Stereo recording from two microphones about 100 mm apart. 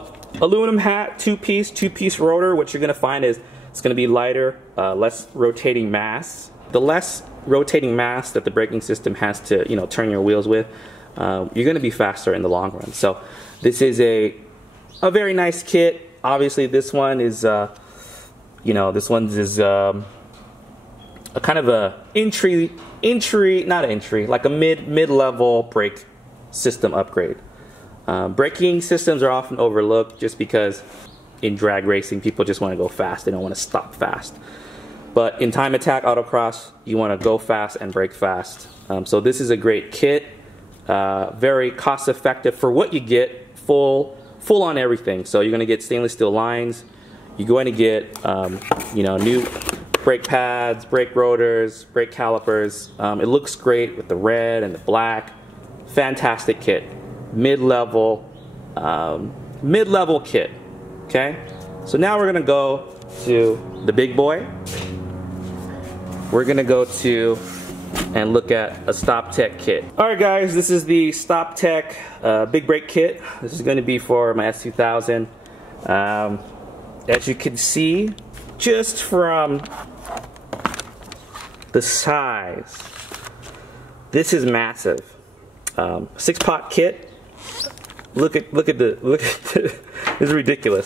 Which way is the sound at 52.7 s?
5° left (ahead or behind).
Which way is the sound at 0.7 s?
50° right (ahead or behind).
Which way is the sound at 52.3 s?
15° left (ahead or behind).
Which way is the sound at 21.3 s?
15° left (ahead or behind).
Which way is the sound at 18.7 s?
20° left (ahead or behind).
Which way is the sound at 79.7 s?
15° right (ahead or behind).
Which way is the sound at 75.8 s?
5° right (ahead or behind).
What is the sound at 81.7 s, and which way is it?
Speech, 30° right (ahead or behind).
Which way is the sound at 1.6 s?
25° right (ahead or behind).